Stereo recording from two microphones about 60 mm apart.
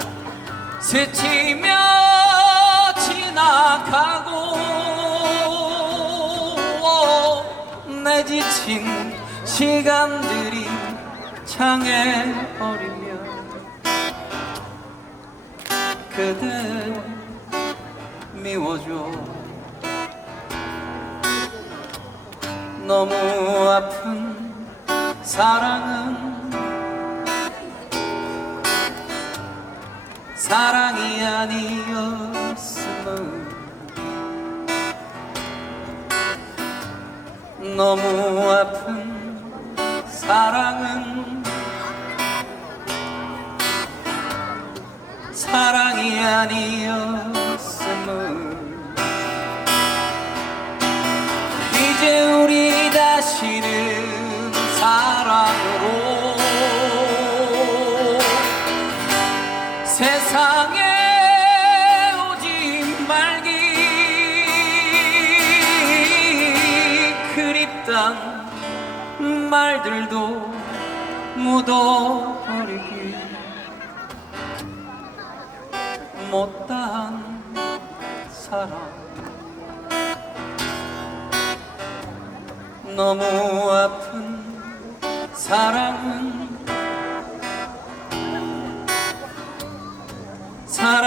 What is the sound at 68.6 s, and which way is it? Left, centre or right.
Music, centre.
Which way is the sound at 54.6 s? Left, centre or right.
Centre.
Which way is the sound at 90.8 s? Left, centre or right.
Centre.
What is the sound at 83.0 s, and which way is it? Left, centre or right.
Music, centre.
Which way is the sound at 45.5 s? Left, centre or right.
Centre.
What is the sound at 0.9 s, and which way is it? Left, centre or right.
Music, centre.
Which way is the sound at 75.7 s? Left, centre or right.
Centre.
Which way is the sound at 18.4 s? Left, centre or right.
Centre.